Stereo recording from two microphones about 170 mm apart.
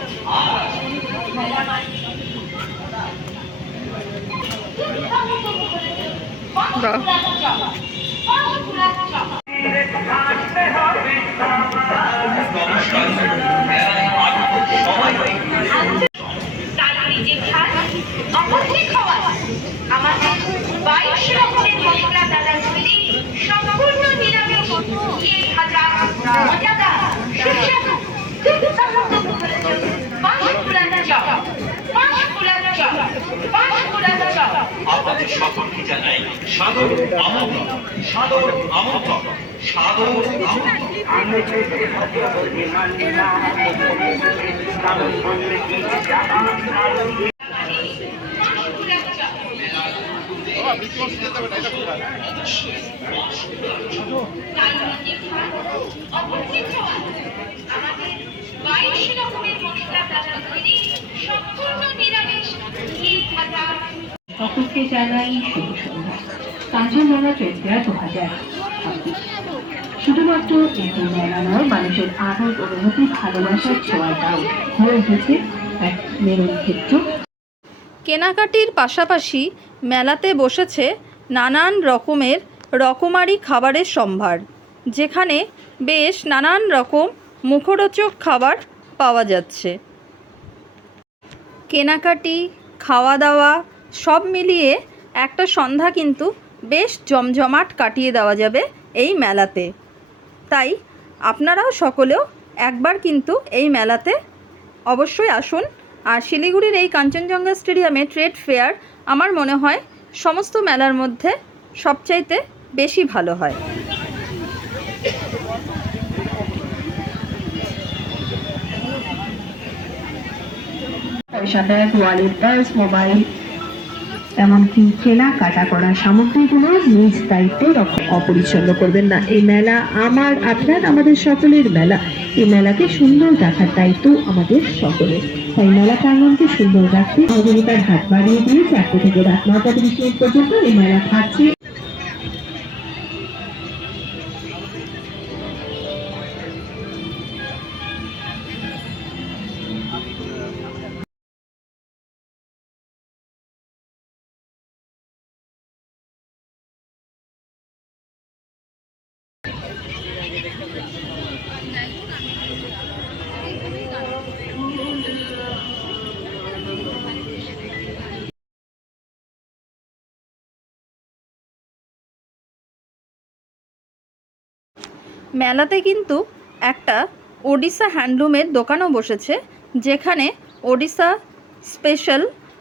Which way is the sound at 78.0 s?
10° right (ahead or behind).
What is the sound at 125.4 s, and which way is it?
Speech, 35° left (ahead or behind).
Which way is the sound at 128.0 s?
Centre (ahead or behind).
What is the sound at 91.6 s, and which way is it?
A woman's voice, 10° right (ahead or behind).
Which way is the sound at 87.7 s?
5° right (ahead or behind).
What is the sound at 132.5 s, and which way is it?
Speech, 5° left (ahead or behind).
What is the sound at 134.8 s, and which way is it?
Speech, 25° left (ahead or behind).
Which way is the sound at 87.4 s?
5° left (ahead or behind).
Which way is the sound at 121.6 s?
70° right (ahead or behind).